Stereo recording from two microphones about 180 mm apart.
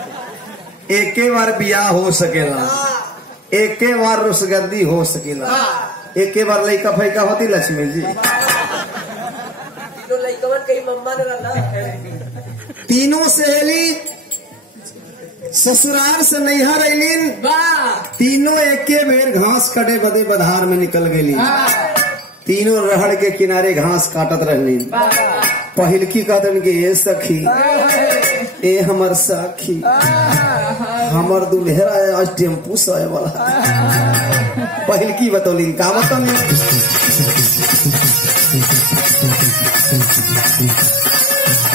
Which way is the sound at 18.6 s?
45° right (ahead or behind).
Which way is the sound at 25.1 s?
50° left (ahead or behind).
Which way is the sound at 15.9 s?
60° right (ahead or behind).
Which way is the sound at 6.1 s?
10° right (ahead or behind).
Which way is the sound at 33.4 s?
65° left (ahead or behind).